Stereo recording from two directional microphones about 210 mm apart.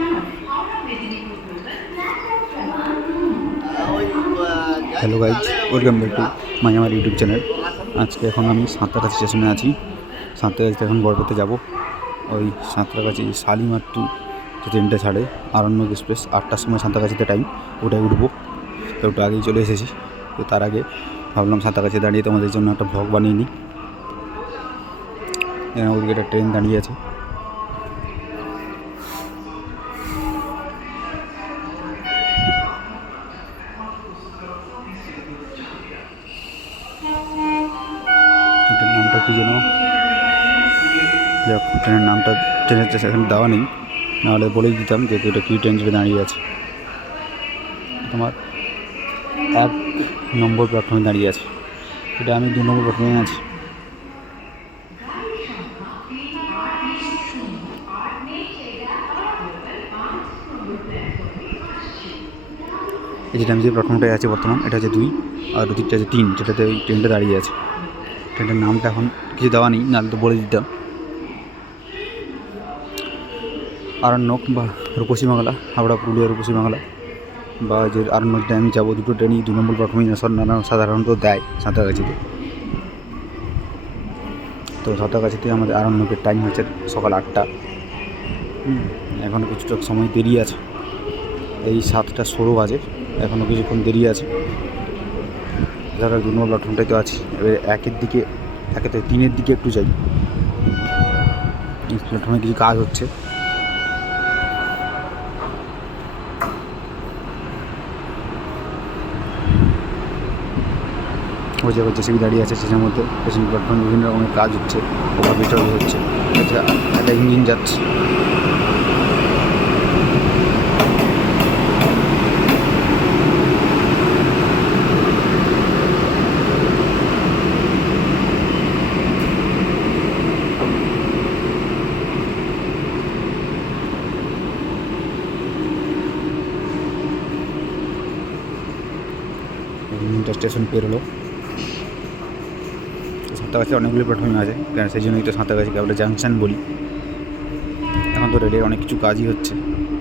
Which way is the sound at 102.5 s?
10° right (ahead or behind).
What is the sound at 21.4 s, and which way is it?
Speech, 30° right (ahead or behind).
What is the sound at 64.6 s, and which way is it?
A man's voice, 15° right (ahead or behind).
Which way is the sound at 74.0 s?
20° right (ahead or behind).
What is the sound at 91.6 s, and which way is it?
Speech, 20° right (ahead or behind).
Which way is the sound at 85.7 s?
20° right (ahead or behind).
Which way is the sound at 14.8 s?
30° right (ahead or behind).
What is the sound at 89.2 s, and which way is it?
Speech, 25° right (ahead or behind).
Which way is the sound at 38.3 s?
20° right (ahead or behind).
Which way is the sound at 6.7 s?
20° right (ahead or behind).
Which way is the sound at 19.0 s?
30° right (ahead or behind).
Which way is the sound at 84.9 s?
20° right (ahead or behind).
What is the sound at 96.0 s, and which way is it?
Speech, 25° right (ahead or behind).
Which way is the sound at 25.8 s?
30° right (ahead or behind).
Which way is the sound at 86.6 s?
10° right (ahead or behind).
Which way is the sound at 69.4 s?
20° right (ahead or behind).